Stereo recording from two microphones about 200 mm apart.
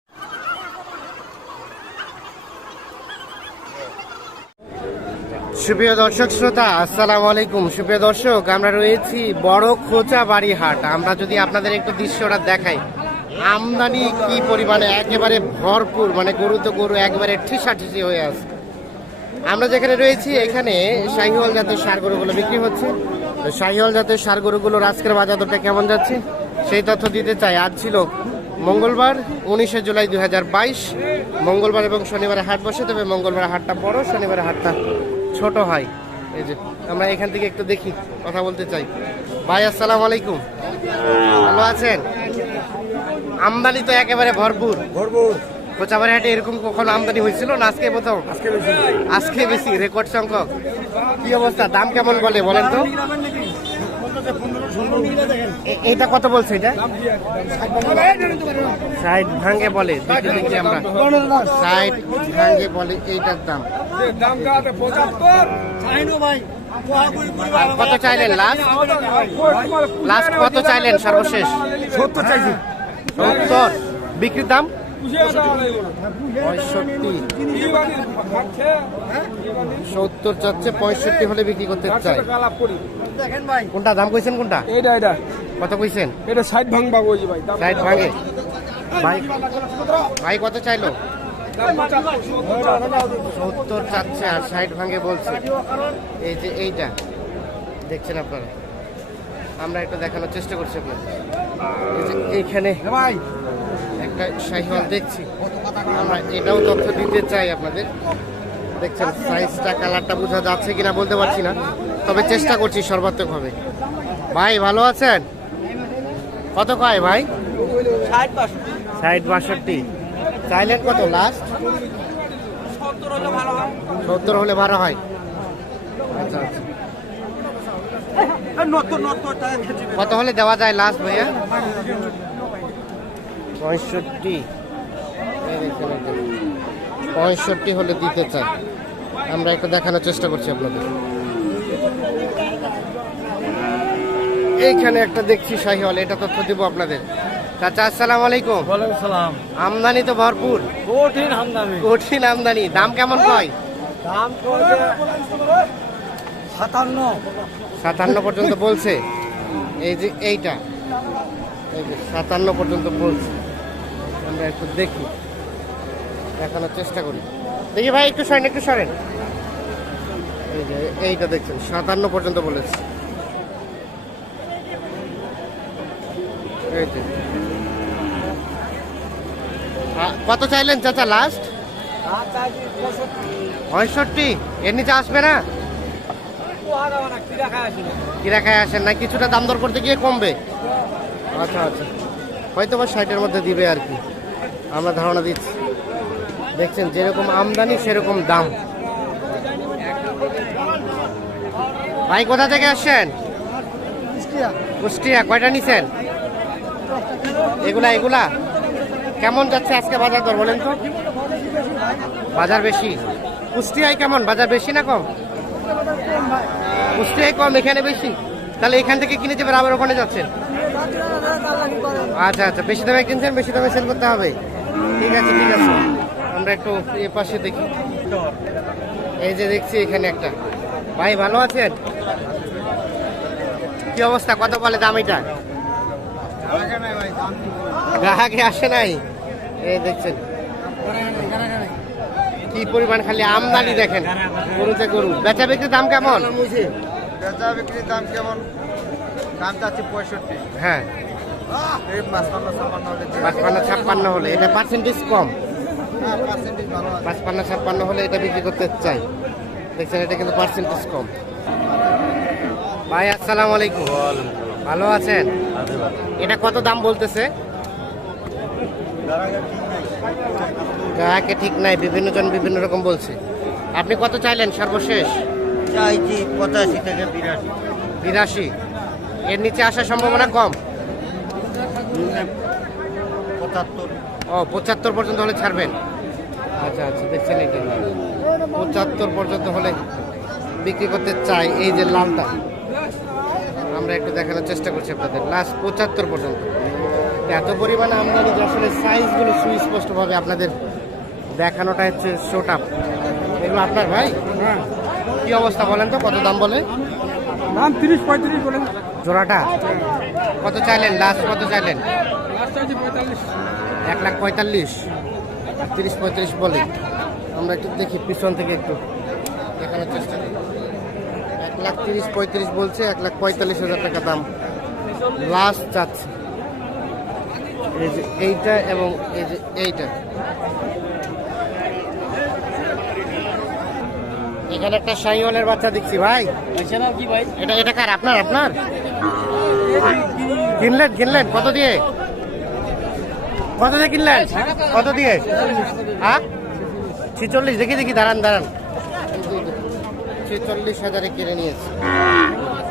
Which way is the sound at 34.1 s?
15° right (ahead or behind).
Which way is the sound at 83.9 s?
15° left (ahead or behind).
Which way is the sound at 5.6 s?
10° left (ahead or behind).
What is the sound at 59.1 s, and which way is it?
Speech, 10° right (ahead or behind).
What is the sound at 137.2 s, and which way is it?
Speech, 25° left (ahead or behind).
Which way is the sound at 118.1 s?
Centre (ahead or behind).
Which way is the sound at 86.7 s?
40° left (ahead or behind).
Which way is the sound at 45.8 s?
Centre (ahead or behind).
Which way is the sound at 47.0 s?
Centre (ahead or behind).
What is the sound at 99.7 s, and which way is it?
Speech, centre (ahead or behind).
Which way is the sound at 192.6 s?
10° left (ahead or behind).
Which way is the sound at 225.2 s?
55° left (ahead or behind).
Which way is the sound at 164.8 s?
10° right (ahead or behind).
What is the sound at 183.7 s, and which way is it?
Speech, centre (ahead or behind).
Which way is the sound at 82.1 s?
30° left (ahead or behind).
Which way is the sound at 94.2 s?
10° left (ahead or behind).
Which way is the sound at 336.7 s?
35° left (ahead or behind).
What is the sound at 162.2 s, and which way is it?
Speech, 5° left (ahead or behind).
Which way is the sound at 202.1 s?
Centre (ahead or behind).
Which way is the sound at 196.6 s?
20° left (ahead or behind).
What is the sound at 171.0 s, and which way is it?
Speech, 10° left (ahead or behind).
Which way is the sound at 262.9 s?
Centre (ahead or behind).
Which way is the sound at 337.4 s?
5° right (ahead or behind).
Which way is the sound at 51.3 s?
15° left (ahead or behind).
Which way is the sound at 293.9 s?
Centre (ahead or behind).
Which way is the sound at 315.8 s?
20° right (ahead or behind).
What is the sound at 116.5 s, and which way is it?
Speech, centre (ahead or behind).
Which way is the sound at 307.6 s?
10° right (ahead or behind).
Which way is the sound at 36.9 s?
10° left (ahead or behind).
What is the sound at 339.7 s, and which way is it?
Speech, centre (ahead or behind).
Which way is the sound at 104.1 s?
Centre (ahead or behind).